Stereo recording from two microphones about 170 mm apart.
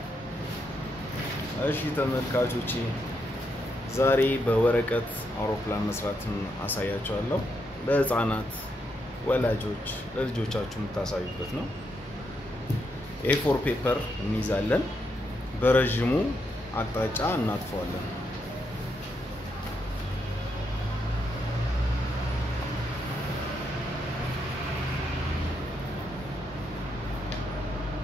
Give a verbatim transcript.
እሺ ተመልካቾቼ ዛሬ በወረቀት አውሮፕላን መስራትን አሳያችኋለሁ ለህፃናት ወላጆች ለልጆቻችሁ ተሳዩበት ነው ኤ ፎር ፔፐር እንይዛለን በረጅሙ አቅጣጫ እናጥፋለን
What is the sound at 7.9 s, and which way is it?
Speech, 10° left (ahead or behind).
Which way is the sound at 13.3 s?
10° left (ahead or behind).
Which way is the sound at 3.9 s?
15° left (ahead or behind).